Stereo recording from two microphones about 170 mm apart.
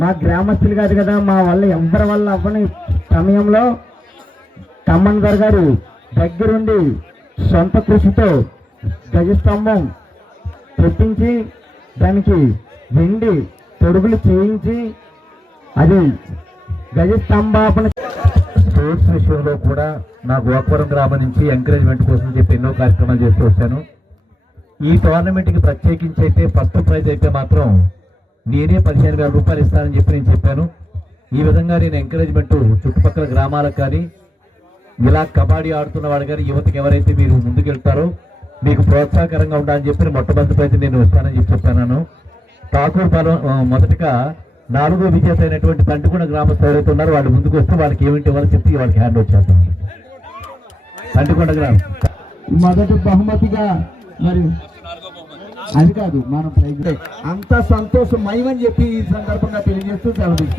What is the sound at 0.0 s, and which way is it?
A man's voice, 5° left (ahead or behind).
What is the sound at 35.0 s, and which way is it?
A man's voice, 25° right (ahead or behind).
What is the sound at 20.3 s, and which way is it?
A man's voice, 20° right (ahead or behind).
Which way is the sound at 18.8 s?
20° right (ahead or behind).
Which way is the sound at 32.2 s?
25° right (ahead or behind).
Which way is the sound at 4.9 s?
5° left (ahead or behind).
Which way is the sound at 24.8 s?
25° right (ahead or behind).